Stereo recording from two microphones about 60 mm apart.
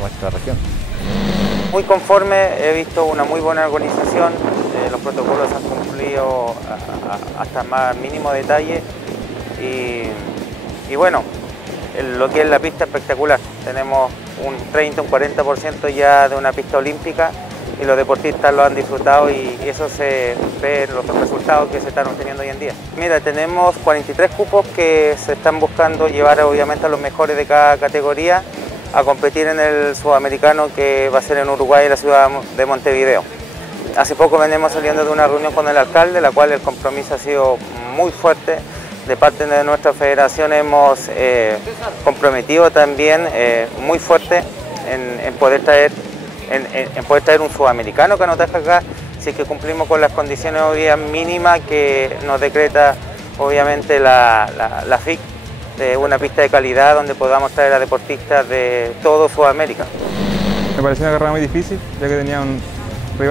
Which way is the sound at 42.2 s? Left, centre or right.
Left.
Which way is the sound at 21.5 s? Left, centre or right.
Left.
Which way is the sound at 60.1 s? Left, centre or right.
Centre.